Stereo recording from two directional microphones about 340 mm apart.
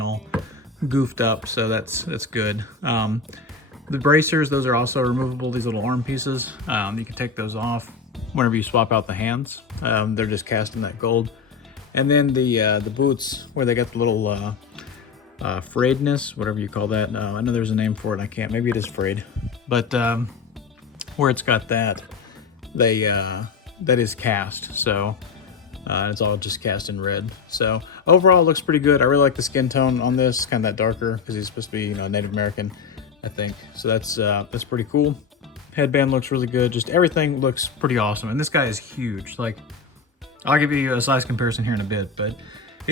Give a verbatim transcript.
all goofed up, so that's that's good. Um, the bracers, those are also removable, these little arm pieces. Um, you can take those off whenever you swap out the hands. Um, they're just cast in that gold. And then the uh, the boots, where they got the little uh, uh, frayedness, whatever you call that. Uh, I know there's a name for it, I can't, maybe it is frayed. But um, where it's got that, they uh, that is cast, so uh, it's all just cast in red. So overall, it looks pretty good. I really like the skin tone on this, kind of that darker, because he's supposed to be, you know, Native American, I think. So that's uh, that's pretty cool. Headband looks really good. Just everything looks pretty awesome. And this guy is huge. Like, I'll give you a size comparison here in a bit, but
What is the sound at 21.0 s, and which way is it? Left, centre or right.
Music, centre.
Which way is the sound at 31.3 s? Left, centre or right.
Centre.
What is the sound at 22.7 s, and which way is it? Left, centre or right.
Speech, centre.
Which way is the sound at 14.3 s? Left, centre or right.
Centre.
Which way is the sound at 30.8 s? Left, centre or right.
Left.